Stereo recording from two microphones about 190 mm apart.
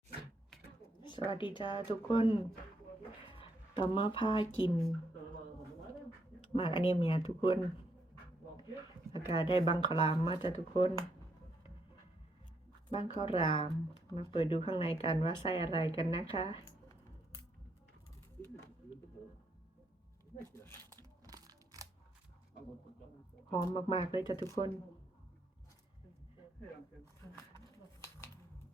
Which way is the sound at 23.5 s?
15° left (ahead or behind).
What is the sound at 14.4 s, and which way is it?
A woman's voice, 25° left (ahead or behind).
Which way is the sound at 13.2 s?
25° left (ahead or behind).